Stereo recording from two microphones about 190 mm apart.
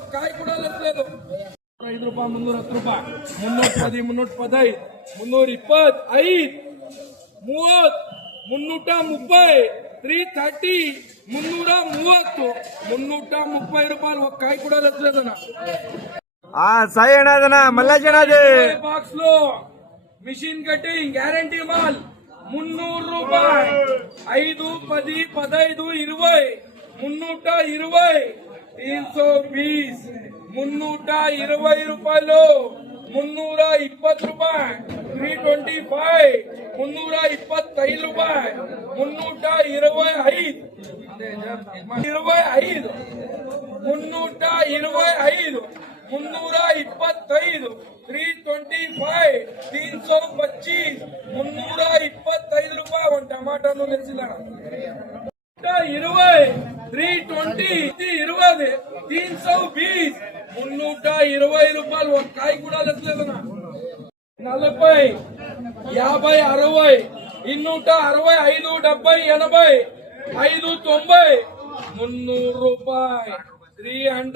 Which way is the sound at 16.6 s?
20° left (ahead or behind).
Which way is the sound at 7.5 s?
35° right (ahead or behind).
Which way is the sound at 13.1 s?
40° right (ahead or behind).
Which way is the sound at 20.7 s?
60° right (ahead or behind).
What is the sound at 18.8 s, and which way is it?
Speech, 10° right (ahead or behind).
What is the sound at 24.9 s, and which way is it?
Speech, 15° right (ahead or behind).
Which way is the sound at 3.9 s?
35° right (ahead or behind).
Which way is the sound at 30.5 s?
15° right (ahead or behind).